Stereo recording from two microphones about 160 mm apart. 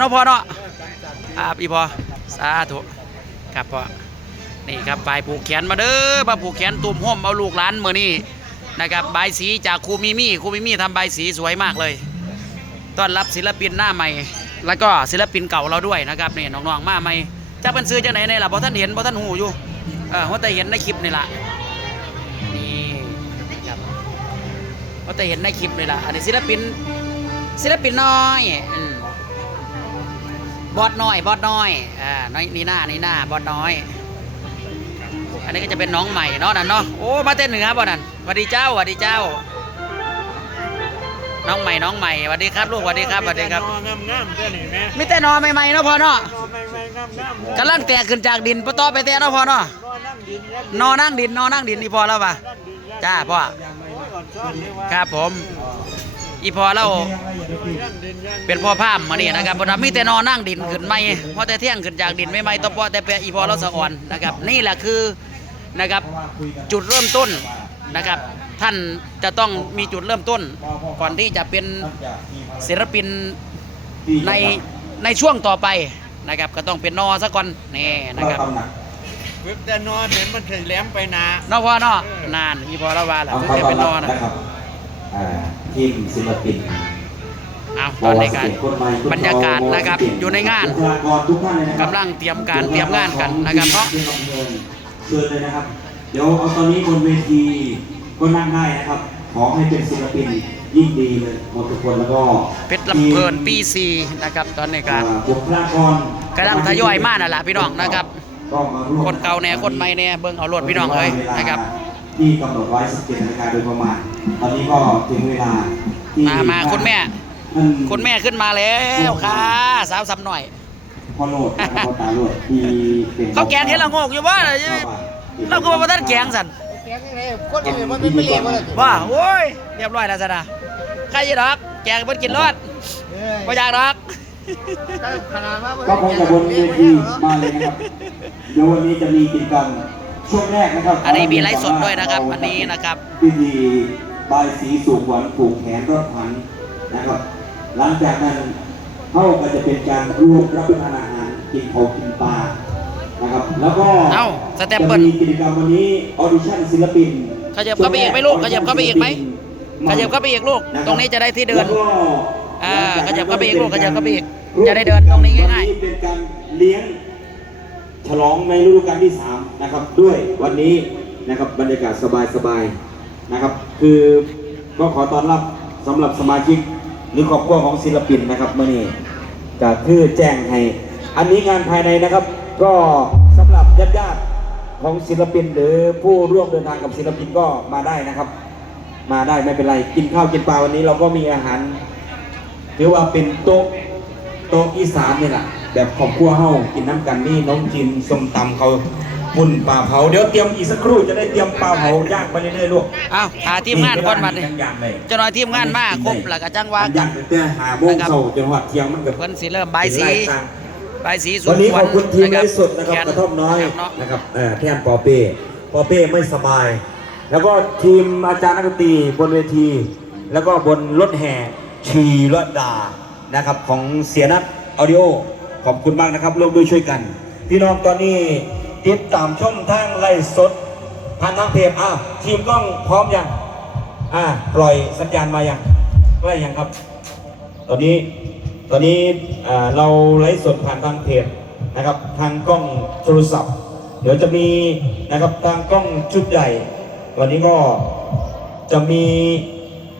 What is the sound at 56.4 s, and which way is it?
Speech, 5° right (ahead or behind).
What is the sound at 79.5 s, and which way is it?
Speech, 70° left (ahead or behind).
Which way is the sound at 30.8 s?
20° right (ahead or behind).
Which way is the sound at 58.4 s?
5° left (ahead or behind).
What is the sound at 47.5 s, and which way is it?
A man's voice, 30° left (ahead or behind).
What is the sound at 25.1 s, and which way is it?
Speech, 20° right (ahead or behind).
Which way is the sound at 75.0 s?
Centre (ahead or behind).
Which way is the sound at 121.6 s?
5° left (ahead or behind).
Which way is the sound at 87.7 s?
Centre (ahead or behind).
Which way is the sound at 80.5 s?
90° left.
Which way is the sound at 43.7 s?
70° left (ahead or behind).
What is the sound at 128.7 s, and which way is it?
Speech, 10° left (ahead or behind).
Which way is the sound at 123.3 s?
5° left (ahead or behind).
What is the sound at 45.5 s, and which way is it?
Speech, 25° left (ahead or behind).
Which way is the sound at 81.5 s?
Centre (ahead or behind).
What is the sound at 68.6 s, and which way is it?
Speech, centre (ahead or behind).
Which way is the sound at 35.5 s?
10° right (ahead or behind).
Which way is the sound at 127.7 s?
30° left (ahead or behind).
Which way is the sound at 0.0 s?
15° left (ahead or behind).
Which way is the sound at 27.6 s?
20° right (ahead or behind).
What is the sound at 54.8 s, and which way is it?
Speech, 15° left (ahead or behind).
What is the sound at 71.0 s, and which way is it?
Speech, 20° right (ahead or behind).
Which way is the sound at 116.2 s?
5° right (ahead or behind).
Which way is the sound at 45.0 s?
15° left (ahead or behind).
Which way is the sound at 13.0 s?
10° right (ahead or behind).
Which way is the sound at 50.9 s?
25° left (ahead or behind).